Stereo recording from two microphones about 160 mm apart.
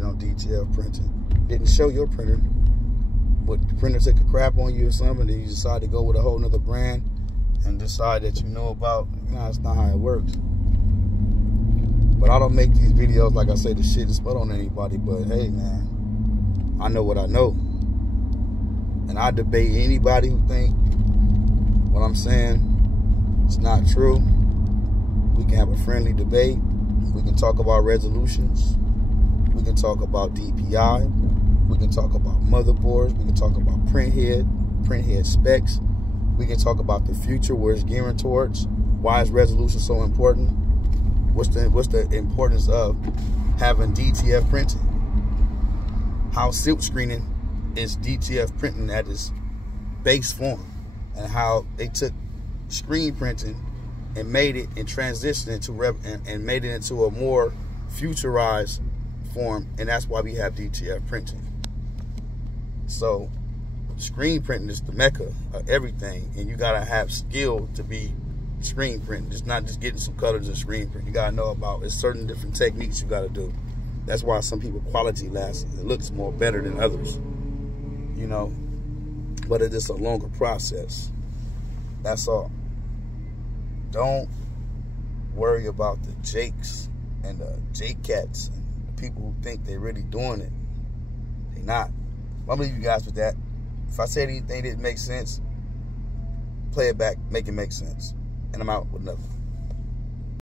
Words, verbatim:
on D T F printing. Didn't show your printer. But the printer took a crap on you or something, and you decide to go with a whole nother brand and decide that you know about. Nah, that's not how it works. But I don't make these videos, like I say, the shit is put on anybody. But hey, man, I know what I know. And I debate anybody who think what I'm saying is not true. We can have a friendly debate. We can talk about resolutions. We can talk about D P I. We can talk about motherboards. We can talk about print head, print head specs. We can talk about the future, where it's gearing towards. Why is resolution so important? What's the what's the importance of having D T F printing? How silk screening is D T F printing at its base form, and how they took screen printing and made it and transitioned it to rev and, and made it into a more futurized form, and that's why we have D T F printing. So screen printing is the mecca of everything, and you gotta have skill to be screen printing. It's not just getting some colors and screen print. You gotta know about it's certain different techniques you gotta do. That's why some people quality lasts. It looks more better than others, you know, but it is a longer process. That's all. Don't worry about the Jakes and the J-Cats and the people who think they're really doing it. They're not. I'm gonna leave you guys with that. If I said anything that didn't make sense, play it back, make it make sense. And I'm out with nothing.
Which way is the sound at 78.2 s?
15° left (ahead or behind).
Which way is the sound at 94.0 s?
15° right (ahead or behind).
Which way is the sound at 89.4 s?
15° right (ahead or behind).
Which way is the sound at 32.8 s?
20° left (ahead or behind).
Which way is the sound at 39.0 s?
15° left (ahead or behind).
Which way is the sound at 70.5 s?
15° left (ahead or behind).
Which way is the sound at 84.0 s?
15° left (ahead or behind).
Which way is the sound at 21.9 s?
15° left (ahead or behind).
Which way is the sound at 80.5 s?
15° right (ahead or behind).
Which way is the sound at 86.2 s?
15° right (ahead or behind).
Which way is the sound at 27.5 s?
15° left (ahead or behind).